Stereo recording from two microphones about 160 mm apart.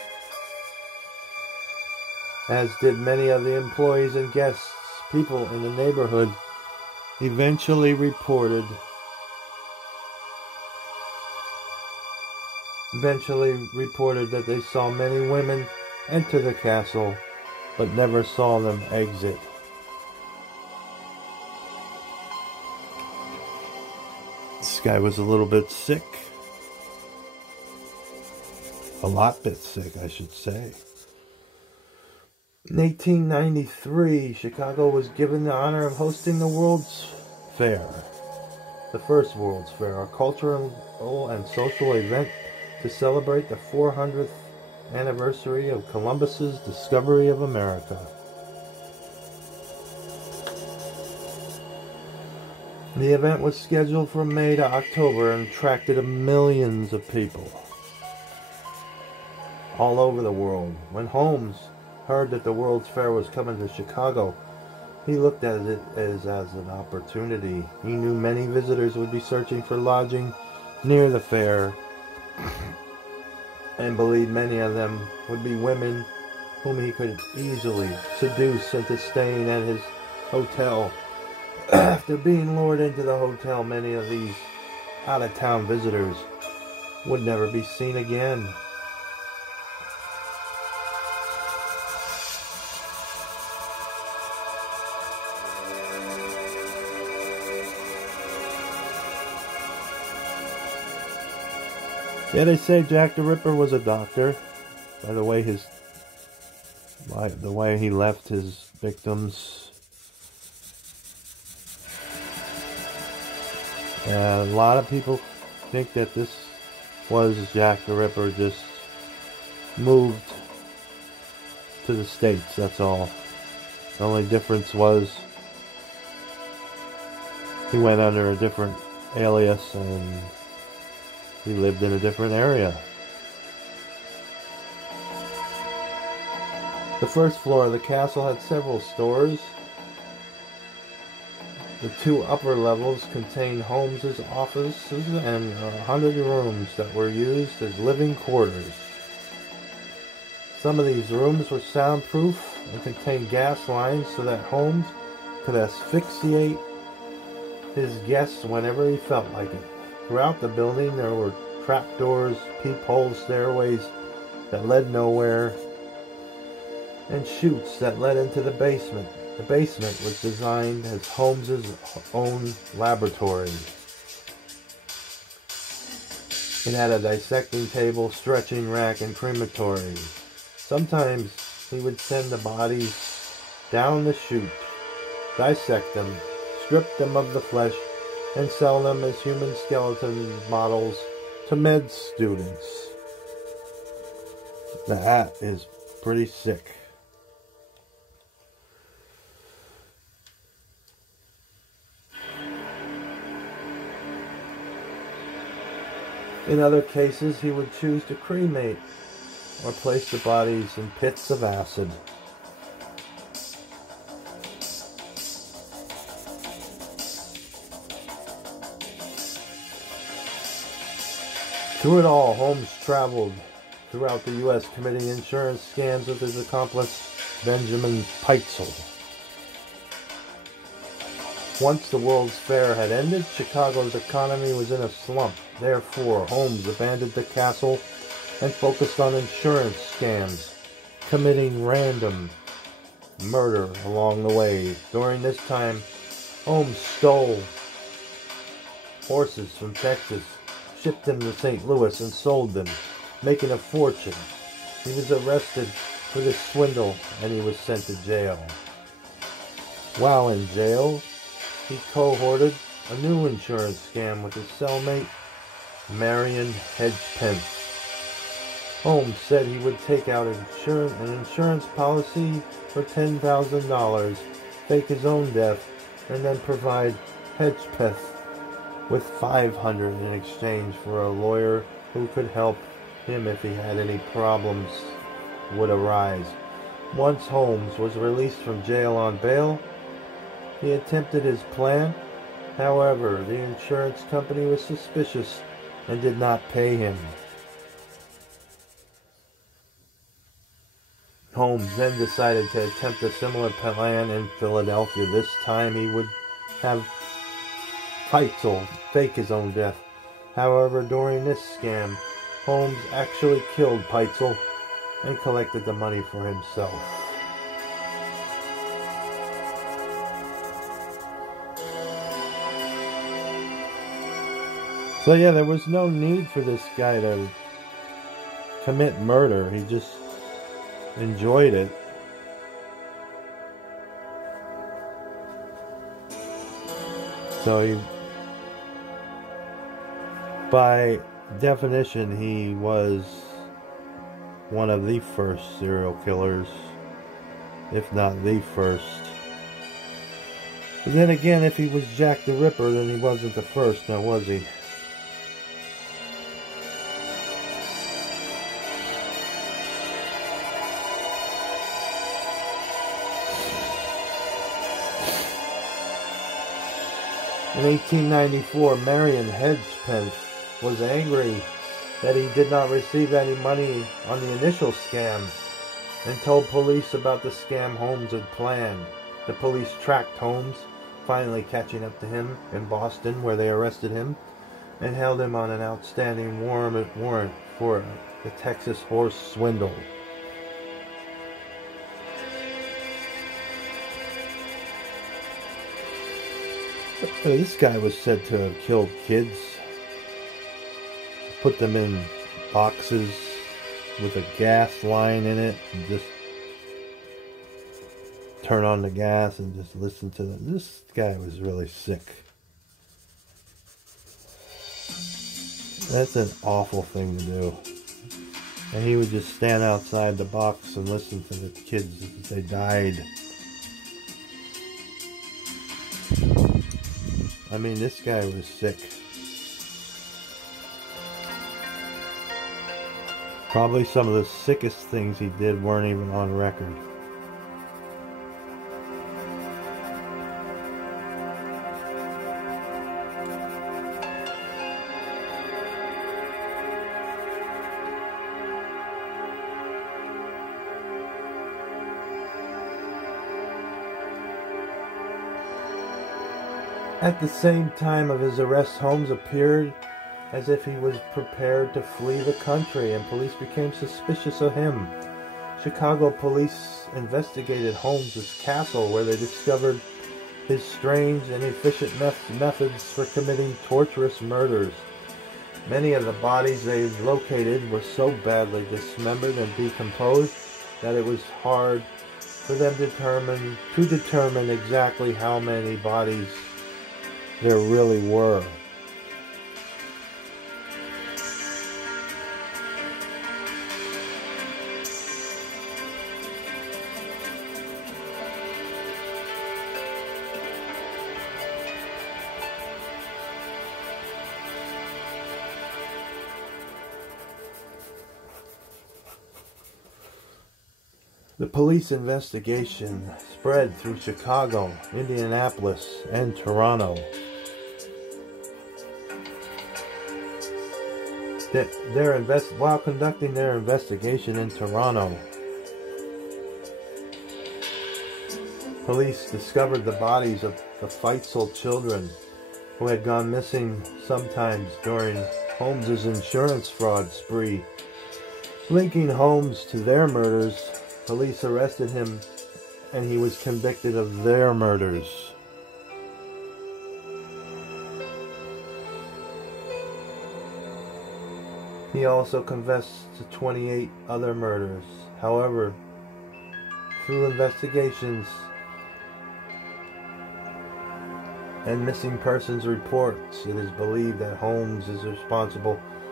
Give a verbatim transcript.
as did many of the employees and guests. People in the neighborhood eventually reported eventually reported that they saw many women enter the castle, but never saw them exit. This guy was a little bit sick. A lot bit sick, I should say. In eighteen ninety-three, Chicago was given the honor of hosting the World's Fair. The first World's Fair, a cultural and social event to celebrate the four hundredth anniversary of Columbus's discovery of America. The event was scheduled from May to October and attracted millions of people all over the world. When Holmes heard that the World's Fair was coming to Chicago, he looked at it as, as an opportunity. He knew many visitors would be searching for lodging near the fair, and believed many of them would be women whom he could easily seduce into staying at his hotel. After being lured into the hotel, many of these out-of-town visitors would never be seen again. Yeah, they say Jack the Ripper was a doctor. By the way, his, by the way he left his victims. And a lot of people think that this was Jack the Ripper just moved to the States, that's all. The only difference was he went under a different alias and he lived in a different area. The first floor of the castle had several stores. The two upper levels contained Holmes's offices and a hundred rooms that were used as living quarters. Some of these rooms were soundproof and contained gas lines so that Holmes could asphyxiate his guests whenever he felt like it. Throughout the building there were trapdoors, peephole stairways that led nowhere, and chutes that led into the basement. The basement was designed as Holmes's own laboratory. It had a dissecting table, stretching rack, and crematory. Sometimes he would send the bodies down the chute, dissect them, strip them of the flesh, and sell them as human skeleton models to med students. That is pretty sick. In other cases, he would choose to cremate or place the bodies in pits of acid. Through it all, Holmes traveled throughout the U S committing insurance scams with his accomplice, Benjamin Pitezel. Once the World's Fair had ended, Chicago's economy was in a slump. Therefore, Holmes abandoned the castle and focused on insurance scams, committing random murder along the way. During this time, Holmes stole horses from Texas, shipped them to Saint Louis, and sold them, making a fortune. He was arrested for this swindle and he was sent to jail. While in jail, he cohorted a new insurance scam with his cellmate, Marion Hedgepence. Holmes said he would take out insurance, an insurance policy for ten thousand dollars, fake his own death, and then provide Hedgepeth with five hundred dollars in exchange for a lawyer who could help him if he had any problems would arise. Once Holmes was released from jail on bail, he attempted his plan. However, the insurance company was suspicious and did not pay him. Holmes then decided to attempt a similar plan in Philadelphia. This time he would have Feigl fake his own death. However, during this scam, Holmes actually killed Feigl and collected the money for himself. So yeah, there was no need for this guy to commit murder. He just enjoyed it. So he, by definition, he was one of the first serial killers, if not the first. But then again, if he was Jack the Ripper, then he wasn't the first, now was he? In eighteen ninety-four, Marion Hedgepeth was angry that he did not receive any money on the initial scam and told police about the scam Holmes had planned. The police tracked Holmes, finally catching up to him in Boston, where they arrested him and held him on an outstanding warrant for the Texas horse swindle. This guy was said to have killed kids, put them in boxes with a gas line in it, and just turn on the gas and just listen to them. This guy was really sick. That's an awful thing to do. And he would just stand outside the box and listen to the kids as they died. I mean, this guy was sick. Probably some of the sickest things he did weren't even on record. At the same time of his arrest, Holmes appeared as if he was prepared to flee the country, and police became suspicious of him. Chicago police investigated Holmes's castle, where they discovered his strange and efficient methods for committing torturous murders. Many of the bodies they located were so badly dismembered and decomposed that it was hard for them to determine, to determine exactly how many bodies there really were. The police investigation spread through Chicago, Indianapolis, and Toronto. Their invest while conducting their investigation in Toronto, police discovered the bodies of the Feigl children who had gone missing sometimes during Holmes's insurance fraud spree. Linking Holmes to their murders, police arrested him and he was convicted of their murders. He also confessed to twenty-eight other murders. However, through investigations and missing persons reports, it is believed that Holmes is responsible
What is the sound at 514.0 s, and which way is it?
Speech, 25° right (ahead or behind).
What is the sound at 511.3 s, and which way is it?
Speech, 25° right (ahead or behind).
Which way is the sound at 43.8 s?
20° right (ahead or behind).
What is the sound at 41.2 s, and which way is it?
Speech, 25° right (ahead or behind).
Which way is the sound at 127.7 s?
35° right (ahead or behind).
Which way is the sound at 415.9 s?
50° right (ahead or behind).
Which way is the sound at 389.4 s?
15° right (ahead or behind).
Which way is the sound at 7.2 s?
45° right (ahead or behind).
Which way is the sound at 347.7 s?
45° right (ahead or behind).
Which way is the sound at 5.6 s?
30° right (ahead or behind).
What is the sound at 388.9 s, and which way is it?
Speech, 30° right (ahead or behind).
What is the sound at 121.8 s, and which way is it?
Speech, 35° right (ahead or behind).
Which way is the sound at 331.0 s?
45° right (ahead or behind).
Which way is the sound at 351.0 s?
50° right (ahead or behind).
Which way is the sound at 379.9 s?
20° right (ahead or behind).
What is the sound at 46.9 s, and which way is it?
Speech, 35° right (ahead or behind).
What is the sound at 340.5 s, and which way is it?
Speech, 40° right (ahead or behind).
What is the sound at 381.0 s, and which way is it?
Speech, 25° right (ahead or behind).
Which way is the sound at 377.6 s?
30° right (ahead or behind).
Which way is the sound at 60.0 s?
20° right (ahead or behind).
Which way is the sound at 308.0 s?
25° right (ahead or behind).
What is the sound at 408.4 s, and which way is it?
Speech, 40° right (ahead or behind).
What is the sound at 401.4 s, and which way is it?
Speech, 40° right (ahead or behind).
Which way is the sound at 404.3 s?
45° right (ahead or behind).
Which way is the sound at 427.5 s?
45° right (ahead or behind).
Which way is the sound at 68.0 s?
25° right (ahead or behind).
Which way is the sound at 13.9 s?
30° right (ahead or behind).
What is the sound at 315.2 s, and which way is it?
Speech, 30° right (ahead or behind).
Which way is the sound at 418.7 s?
45° right (ahead or behind).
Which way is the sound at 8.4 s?
35° right (ahead or behind).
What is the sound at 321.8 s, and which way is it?
Music, 55° left (ahead or behind).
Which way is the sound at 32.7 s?
25° right (ahead or behind).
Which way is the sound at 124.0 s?
35° right (ahead or behind).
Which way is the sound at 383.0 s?
30° right (ahead or behind).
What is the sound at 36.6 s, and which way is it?
Speech, 30° right (ahead or behind).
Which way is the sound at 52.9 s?
20° right (ahead or behind).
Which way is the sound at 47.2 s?
35° right (ahead or behind).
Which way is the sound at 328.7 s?
35° right (ahead or behind).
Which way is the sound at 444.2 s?
55° left (ahead or behind).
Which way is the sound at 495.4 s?
55° left (ahead or behind).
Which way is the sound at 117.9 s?
30° right (ahead or behind).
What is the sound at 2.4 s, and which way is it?
Speech, 25° right (ahead or behind).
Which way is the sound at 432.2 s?
55° left (ahead or behind).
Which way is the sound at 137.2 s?
30° right (ahead or behind).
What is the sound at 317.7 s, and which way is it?
Music, 55° left (ahead or behind).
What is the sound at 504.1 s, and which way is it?
Music, 55° left (ahead or behind).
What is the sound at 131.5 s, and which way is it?
Speech, 30° right (ahead or behind).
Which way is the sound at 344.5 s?
50° right (ahead or behind).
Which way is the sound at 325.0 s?
45° right (ahead or behind).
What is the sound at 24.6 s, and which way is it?
Rub, 50° right (ahead or behind).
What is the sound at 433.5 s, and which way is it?
Speech, 45° right (ahead or behind).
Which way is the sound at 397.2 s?
45° right (ahead or behind).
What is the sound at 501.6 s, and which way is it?
Music, 55° left (ahead or behind).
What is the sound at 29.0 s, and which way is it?
Rub, 45° right (ahead or behind).